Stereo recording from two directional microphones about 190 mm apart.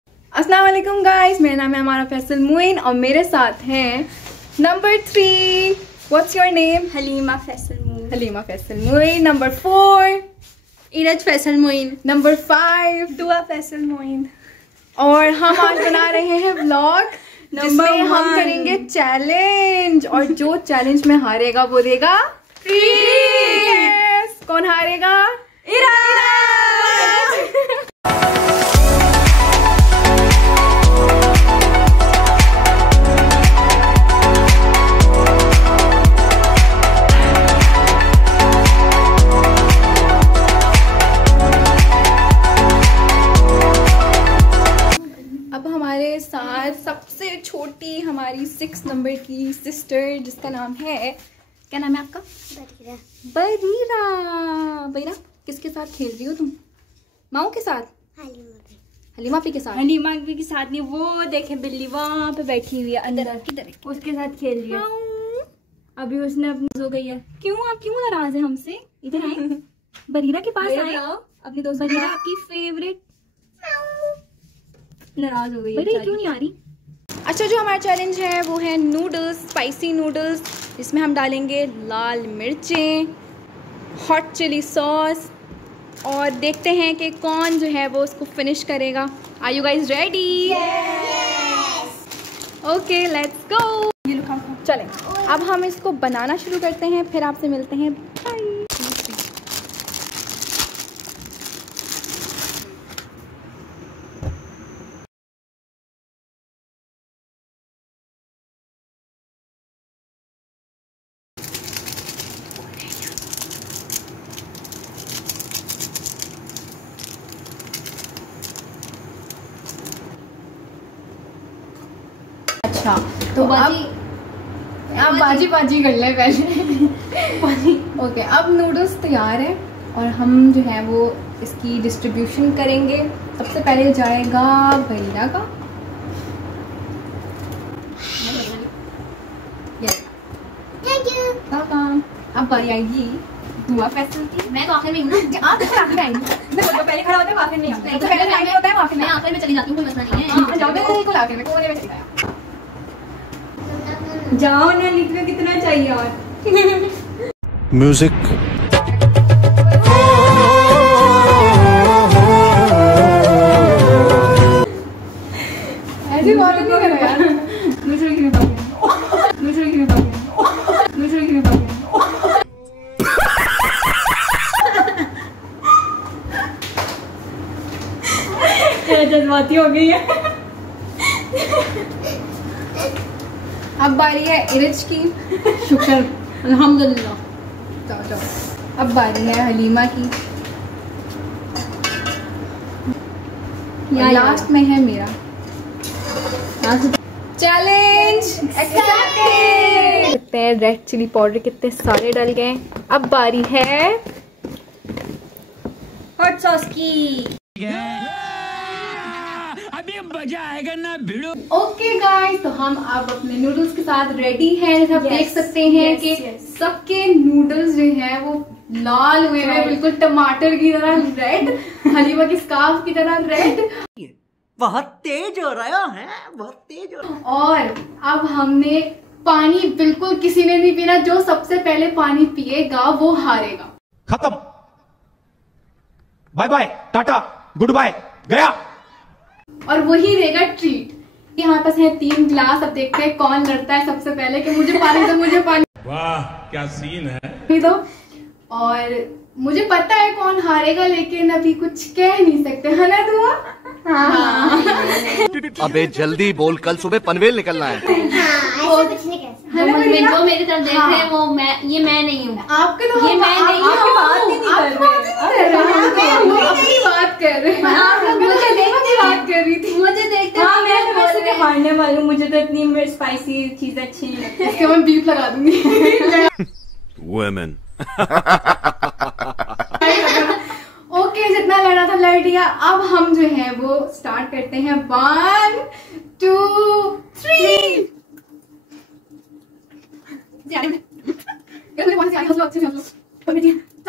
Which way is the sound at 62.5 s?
45° right (ahead or behind).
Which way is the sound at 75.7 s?
10° right (ahead or behind).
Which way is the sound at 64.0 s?
Centre (ahead or behind).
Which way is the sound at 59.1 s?
20° left (ahead or behind).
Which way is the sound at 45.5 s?
5° left (ahead or behind).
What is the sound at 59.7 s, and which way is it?
A woman's voice, 35° right (ahead or behind).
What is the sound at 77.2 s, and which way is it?
Speech, centre (ahead or behind).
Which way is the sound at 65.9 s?
Centre (ahead or behind).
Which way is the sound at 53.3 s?
15° left (ahead or behind).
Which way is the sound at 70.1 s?
10° right (ahead or behind).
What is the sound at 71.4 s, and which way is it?
A woman's voice, 25° left (ahead or behind).